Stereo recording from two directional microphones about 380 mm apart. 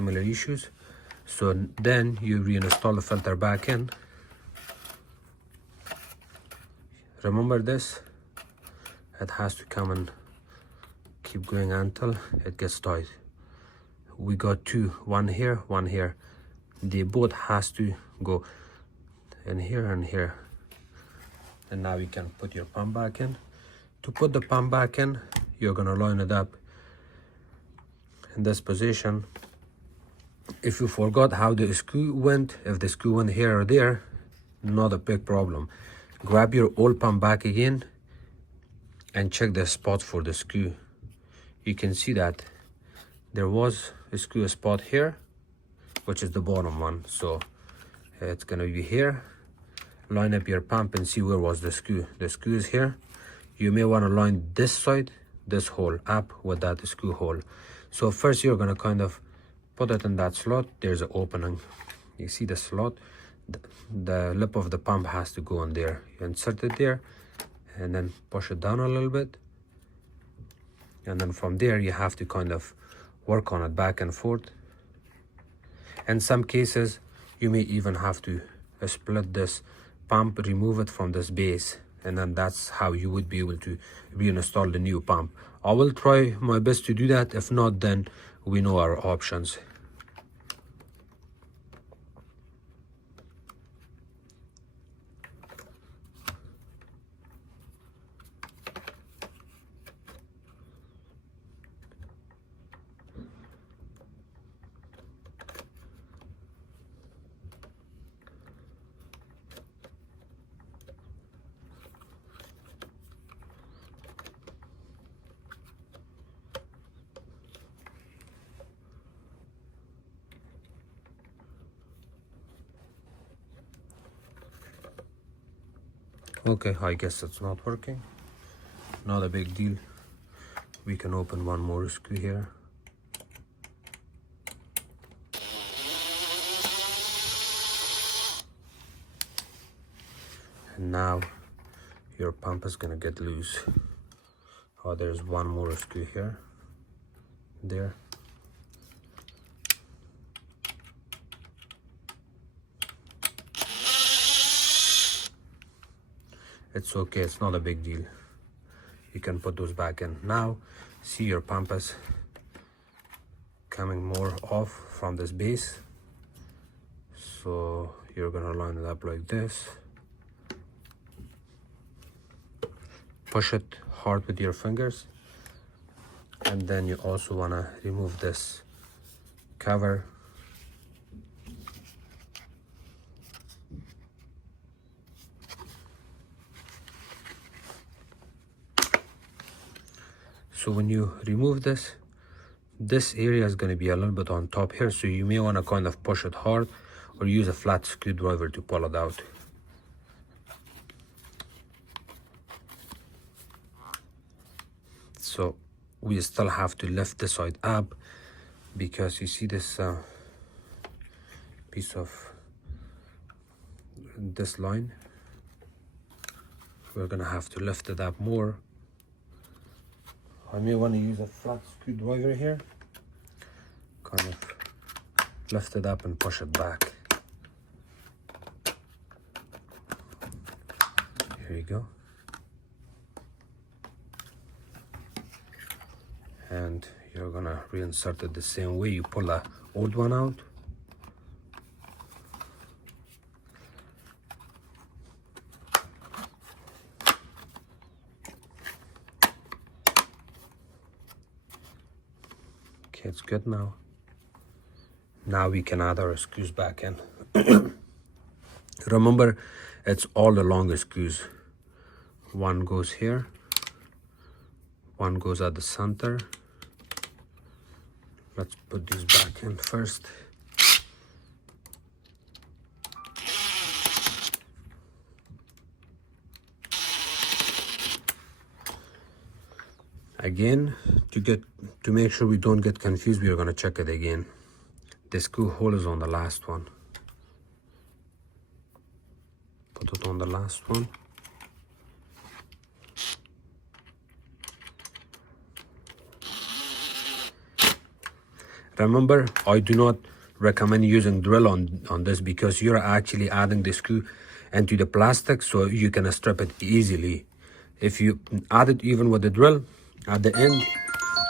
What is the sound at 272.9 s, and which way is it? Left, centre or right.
Cash register, centre.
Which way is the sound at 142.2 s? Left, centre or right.
Centre.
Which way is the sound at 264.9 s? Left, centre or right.
Centre.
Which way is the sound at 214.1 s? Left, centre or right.
Centre.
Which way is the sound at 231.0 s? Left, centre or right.
Centre.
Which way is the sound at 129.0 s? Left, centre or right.
Centre.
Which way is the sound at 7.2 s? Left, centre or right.
Centre.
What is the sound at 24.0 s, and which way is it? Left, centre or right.
Speech, centre.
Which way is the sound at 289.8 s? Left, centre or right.
Centre.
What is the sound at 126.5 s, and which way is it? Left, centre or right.
Speech, centre.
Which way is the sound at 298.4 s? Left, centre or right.
Centre.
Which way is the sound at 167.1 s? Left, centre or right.
Centre.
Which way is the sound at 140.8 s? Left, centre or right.
Centre.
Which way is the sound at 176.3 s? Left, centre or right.
Centre.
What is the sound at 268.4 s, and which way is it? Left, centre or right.
Speech, centre.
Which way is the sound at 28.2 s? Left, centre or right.
Centre.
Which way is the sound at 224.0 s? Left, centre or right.
Centre.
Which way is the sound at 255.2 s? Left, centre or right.
Centre.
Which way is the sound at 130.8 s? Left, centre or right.
Centre.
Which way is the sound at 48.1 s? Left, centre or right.
Centre.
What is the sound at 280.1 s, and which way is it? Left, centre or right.
Speech, centre.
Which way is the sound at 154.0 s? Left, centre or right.
Centre.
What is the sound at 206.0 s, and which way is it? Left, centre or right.
Speech, centre.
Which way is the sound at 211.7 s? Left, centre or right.
Centre.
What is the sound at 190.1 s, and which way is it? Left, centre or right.
Speech, centre.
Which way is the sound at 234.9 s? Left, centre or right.
Centre.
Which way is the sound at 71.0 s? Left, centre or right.
Centre.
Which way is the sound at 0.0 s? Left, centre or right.
Centre.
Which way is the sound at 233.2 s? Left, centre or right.
Right.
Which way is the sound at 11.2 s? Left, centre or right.
Centre.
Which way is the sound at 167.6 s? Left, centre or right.
Centre.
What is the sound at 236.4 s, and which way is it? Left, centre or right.
Speech, centre.